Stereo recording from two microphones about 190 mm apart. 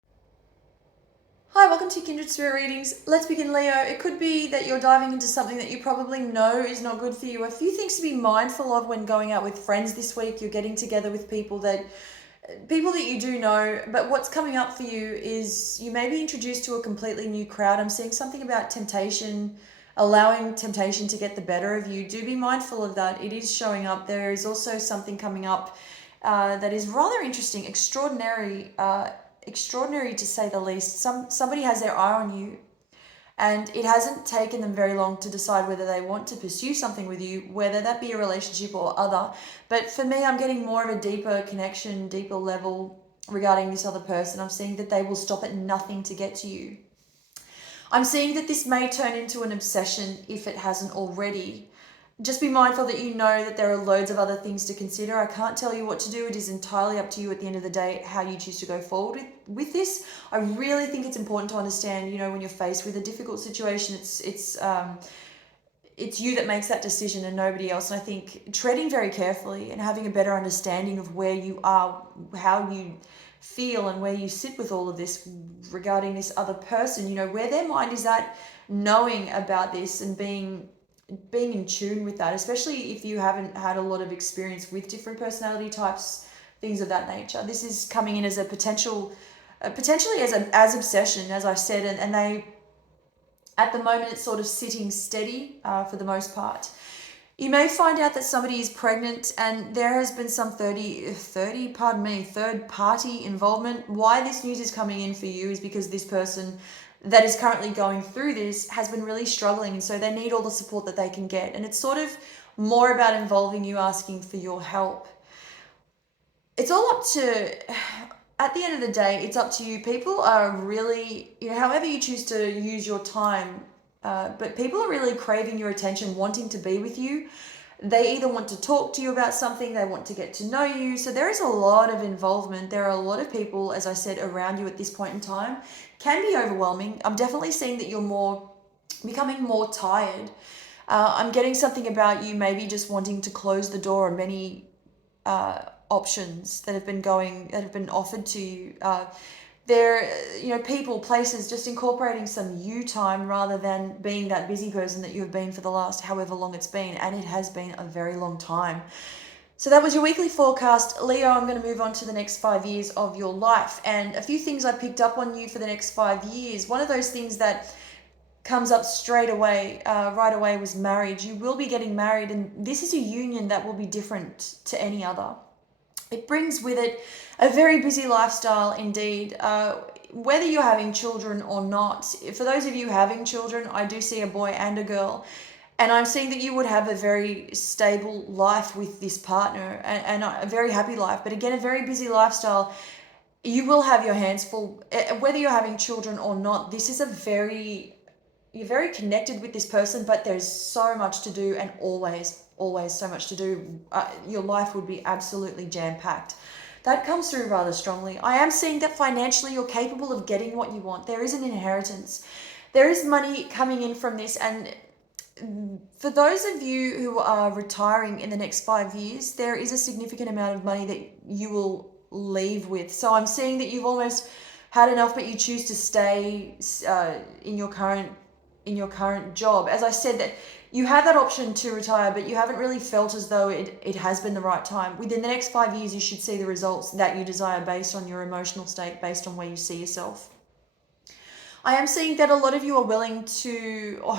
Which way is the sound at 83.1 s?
10° right (ahead or behind).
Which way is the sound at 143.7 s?
10° right (ahead or behind).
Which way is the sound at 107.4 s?
10° right (ahead or behind).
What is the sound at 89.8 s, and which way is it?
Speech, 10° right (ahead or behind).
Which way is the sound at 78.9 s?
10° right (ahead or behind).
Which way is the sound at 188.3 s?
10° right (ahead or behind).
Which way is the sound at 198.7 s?
10° right (ahead or behind).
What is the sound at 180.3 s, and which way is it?
Speech, 10° right (ahead or behind).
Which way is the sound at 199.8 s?
10° right (ahead or behind).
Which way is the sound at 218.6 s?
10° right (ahead or behind).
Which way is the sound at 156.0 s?
10° right (ahead or behind).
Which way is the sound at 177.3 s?
10° right (ahead or behind).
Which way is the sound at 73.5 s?
15° right (ahead or behind).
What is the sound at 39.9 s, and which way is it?
Speech, 15° right (ahead or behind).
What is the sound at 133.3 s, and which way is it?
Speech, 10° right (ahead or behind).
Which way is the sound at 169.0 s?
10° right (ahead or behind).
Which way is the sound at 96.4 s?
15° right (ahead or behind).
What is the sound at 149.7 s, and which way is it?
Speech, 10° right (ahead or behind).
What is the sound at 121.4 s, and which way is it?
A woman's voice, 15° right (ahead or behind).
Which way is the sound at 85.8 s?
15° right (ahead or behind).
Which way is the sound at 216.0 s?
10° right (ahead or behind).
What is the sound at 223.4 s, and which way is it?
A woman's voice, 10° right (ahead or behind).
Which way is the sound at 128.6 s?
10° right (ahead or behind).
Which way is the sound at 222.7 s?
25° right (ahead or behind).